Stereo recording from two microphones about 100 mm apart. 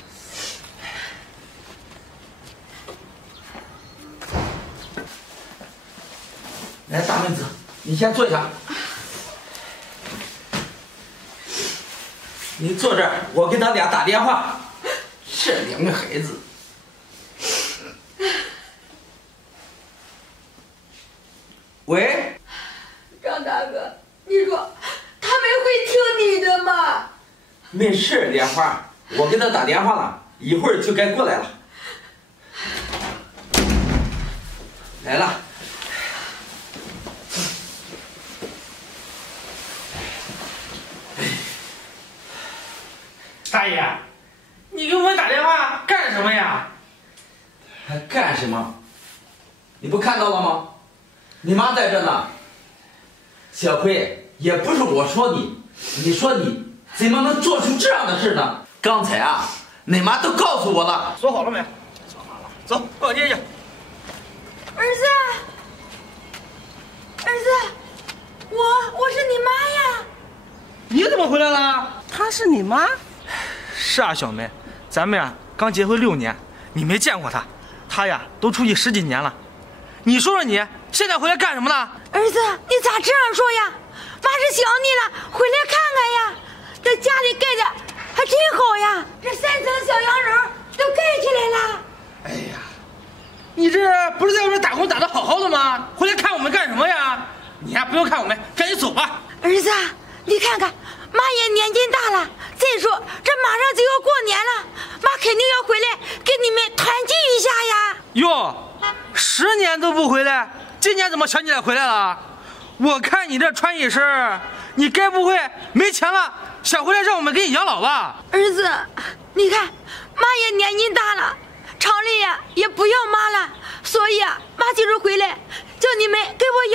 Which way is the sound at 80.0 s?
5° left (ahead or behind).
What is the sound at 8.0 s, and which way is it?
Speech, 5° left (ahead or behind).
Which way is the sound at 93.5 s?
Centre (ahead or behind).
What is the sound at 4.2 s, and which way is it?
Slam, 25° left (ahead or behind).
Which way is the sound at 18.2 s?
5° right (ahead or behind).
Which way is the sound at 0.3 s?
Centre (ahead or behind).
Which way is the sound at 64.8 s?
20° left (ahead or behind).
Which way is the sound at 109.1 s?
5° left (ahead or behind).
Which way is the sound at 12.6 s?
Centre (ahead or behind).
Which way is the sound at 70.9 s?
Centre (ahead or behind).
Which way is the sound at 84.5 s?
Centre (ahead or behind).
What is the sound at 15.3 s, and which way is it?
Speech, 5° left (ahead or behind).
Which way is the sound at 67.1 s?
Centre (ahead or behind).